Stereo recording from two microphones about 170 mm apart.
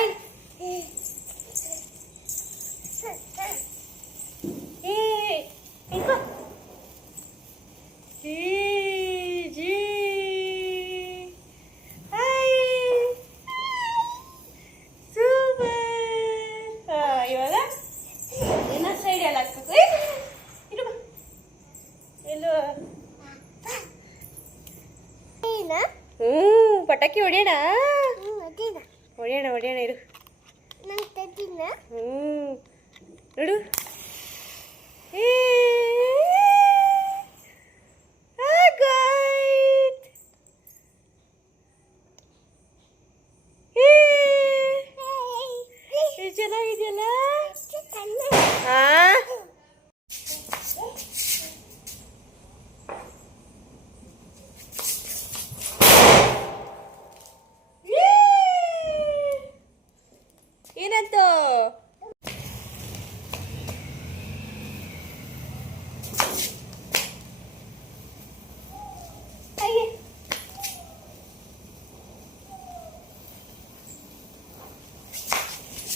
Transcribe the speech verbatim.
ಪಟಾಕಿ ಹೊಡೆಯೋಣ ಹೊಡೆಯೋಣ ಹೊಡೆಯೋಣ ಇರು ಹ್ಞೂ ನೋಡು ಚೆನ್ನಾಗಿದೆಯಲ್ಲ ಹಾಂ ಏನಂತು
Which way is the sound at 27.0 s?
50° right (ahead or behind).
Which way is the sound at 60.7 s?
55° left (ahead or behind).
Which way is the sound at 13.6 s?
Centre (ahead or behind).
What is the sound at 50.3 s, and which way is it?
Music, 20° right (ahead or behind).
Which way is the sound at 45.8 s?
10° left (ahead or behind).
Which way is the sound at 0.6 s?
35° left (ahead or behind).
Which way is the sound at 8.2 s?
5° left (ahead or behind).